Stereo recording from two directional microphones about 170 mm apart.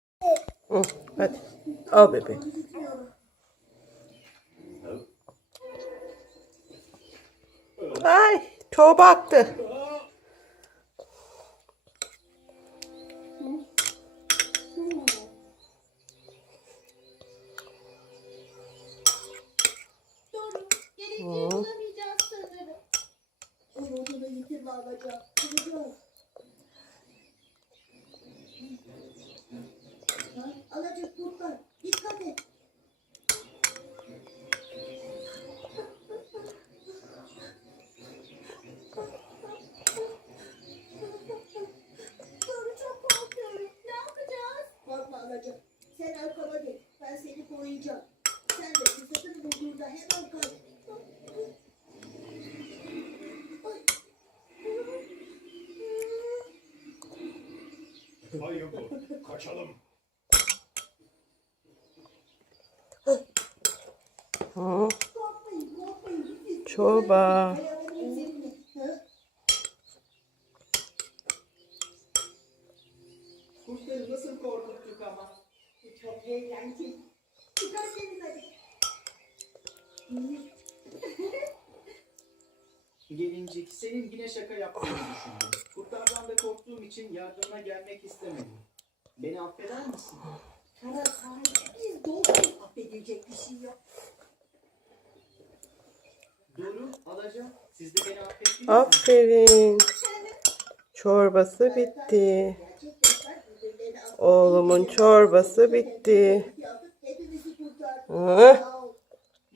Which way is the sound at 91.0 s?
65° right (ahead or behind).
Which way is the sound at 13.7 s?
60° right (ahead or behind).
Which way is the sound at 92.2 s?
55° right (ahead or behind).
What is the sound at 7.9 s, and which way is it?
A woman's voice, 5° right (ahead or behind).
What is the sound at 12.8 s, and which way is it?
Music, 60° right (ahead or behind).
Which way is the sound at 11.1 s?
Centre (ahead or behind).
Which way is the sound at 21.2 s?
Centre (ahead or behind).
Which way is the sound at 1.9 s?
10° left (ahead or behind).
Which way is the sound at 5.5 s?
25° left (ahead or behind).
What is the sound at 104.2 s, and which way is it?
Speech, centre (ahead or behind).